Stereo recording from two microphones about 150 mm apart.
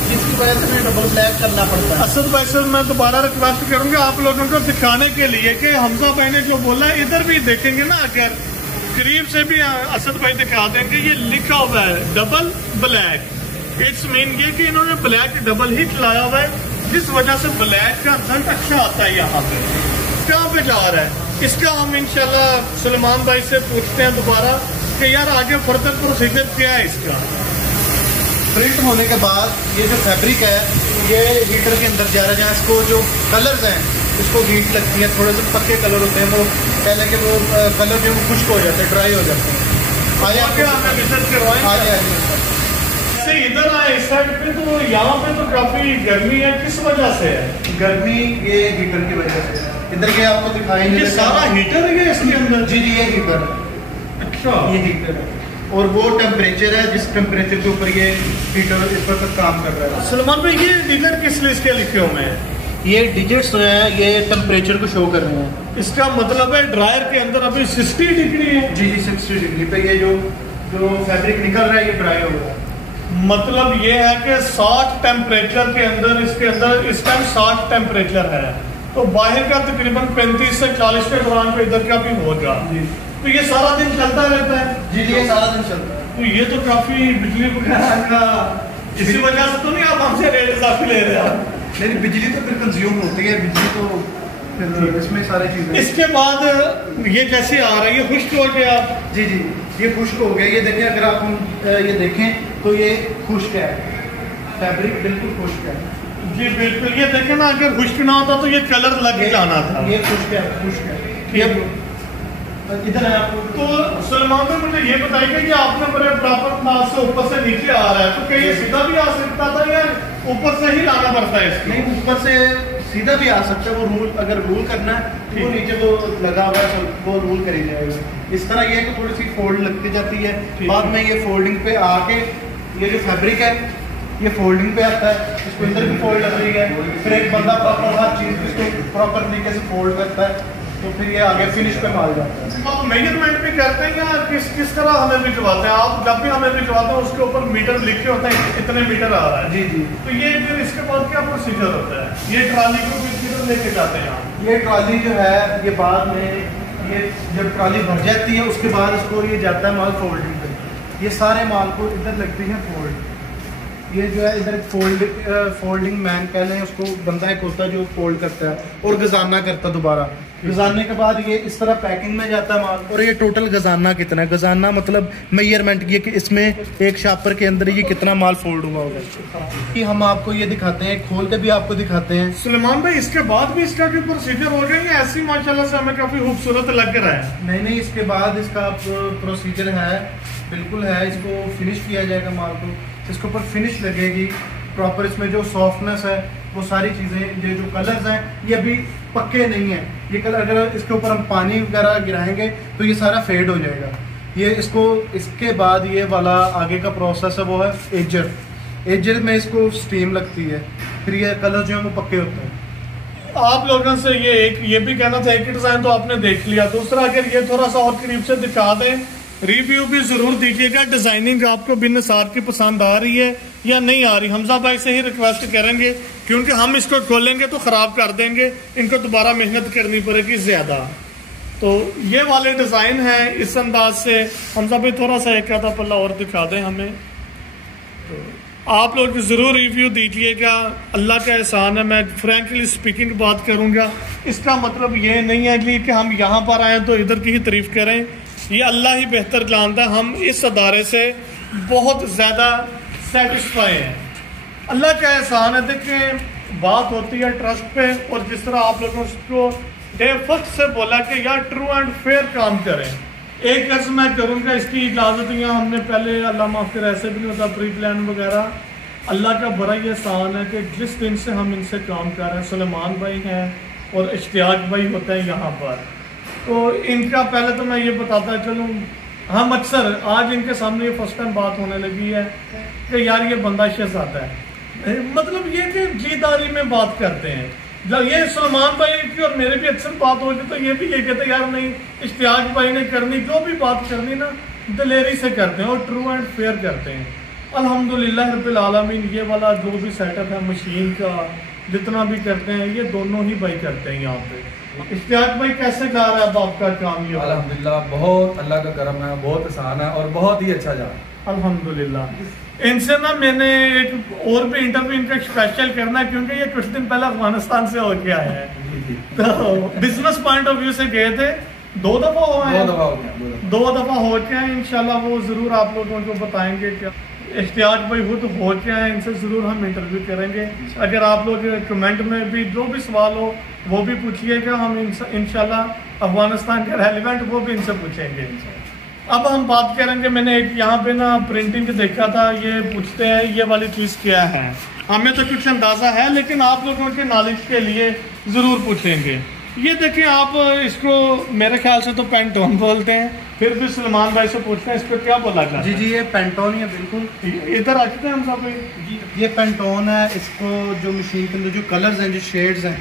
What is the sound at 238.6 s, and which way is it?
A man's voice, 40° left (ahead or behind).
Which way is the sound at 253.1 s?
30° right (ahead or behind).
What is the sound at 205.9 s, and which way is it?
A man's voice, 35° left (ahead or behind).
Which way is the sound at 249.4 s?
75° left (ahead or behind).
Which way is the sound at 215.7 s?
15° left (ahead or behind).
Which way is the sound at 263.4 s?
40° left (ahead or behind).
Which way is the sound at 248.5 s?
55° left (ahead or behind).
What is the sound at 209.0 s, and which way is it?
A man's voice, 35° left (ahead or behind).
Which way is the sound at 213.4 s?
50° left (ahead or behind).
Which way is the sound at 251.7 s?
90° left.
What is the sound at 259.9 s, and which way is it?
A man's voice, 5° left (ahead or behind).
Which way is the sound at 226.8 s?
60° left (ahead or behind).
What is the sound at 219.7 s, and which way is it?
A man's voice, 90° left.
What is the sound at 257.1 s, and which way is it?
A man's voice, 10° left (ahead or behind).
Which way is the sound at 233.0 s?
90° left.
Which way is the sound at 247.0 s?
75° left (ahead or behind).